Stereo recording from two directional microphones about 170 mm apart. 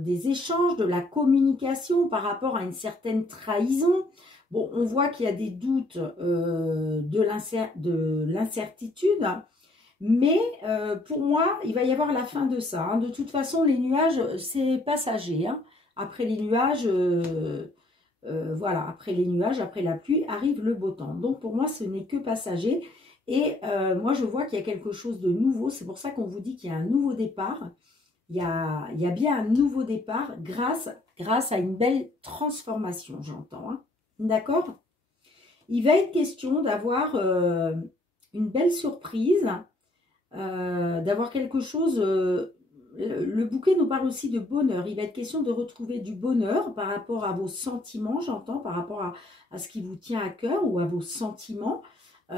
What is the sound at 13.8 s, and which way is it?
Speech, 35° right (ahead or behind).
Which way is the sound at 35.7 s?
30° right (ahead or behind).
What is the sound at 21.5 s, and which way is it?
Speech, 30° right (ahead or behind).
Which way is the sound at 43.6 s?
30° right (ahead or behind).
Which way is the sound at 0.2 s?
25° right (ahead or behind).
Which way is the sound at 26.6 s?
30° right (ahead or behind).